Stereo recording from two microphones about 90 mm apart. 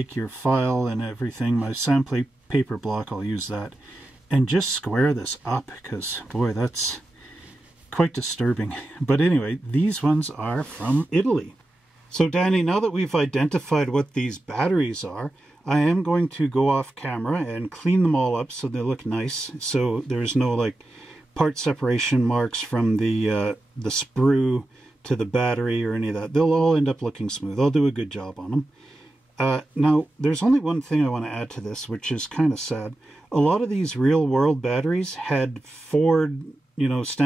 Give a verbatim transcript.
take your file and everything, my sandpaper block, I'll use that, and just square this up, because boy, that's quite disturbing. But anyway, these ones are from Italy. So Danny, now that we've identified what these batteries are, I am going to go off camera and clean them all up so they look nice, so there's no like part separation marks from the uh, the sprue to the battery or any of that. They'll all end up looking smooth. I'll do a good job on them. Uh, now, there's only one thing I want to add to this, which is kind of sad. A lot of these real-world batteries had Ford, you know, standard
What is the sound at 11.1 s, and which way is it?
Speech, 15° left (ahead or behind).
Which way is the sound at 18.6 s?
10° left (ahead or behind).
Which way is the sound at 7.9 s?
5° left (ahead or behind).